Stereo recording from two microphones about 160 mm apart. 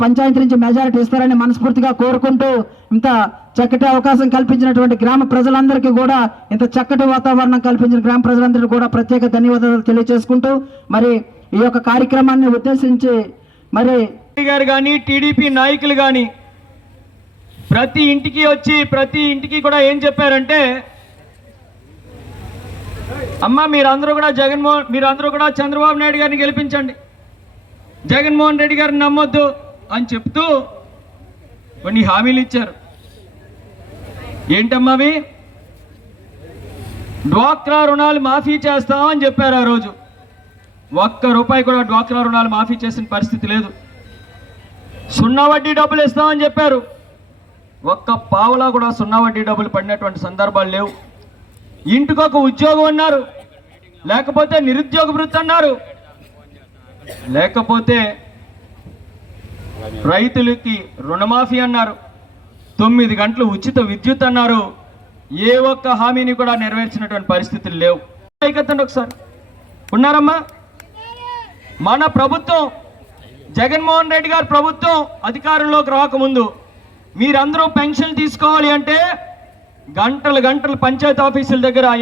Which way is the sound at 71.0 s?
60° right (ahead or behind).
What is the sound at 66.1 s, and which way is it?
Speech, 20° right (ahead or behind).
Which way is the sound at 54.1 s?
25° right (ahead or behind).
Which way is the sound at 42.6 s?
25° right (ahead or behind).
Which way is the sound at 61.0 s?
5° right (ahead or behind).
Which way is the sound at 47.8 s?
25° right (ahead or behind).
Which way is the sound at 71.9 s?
20° right (ahead or behind).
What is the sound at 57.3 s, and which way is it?
A man's voice, 20° right (ahead or behind).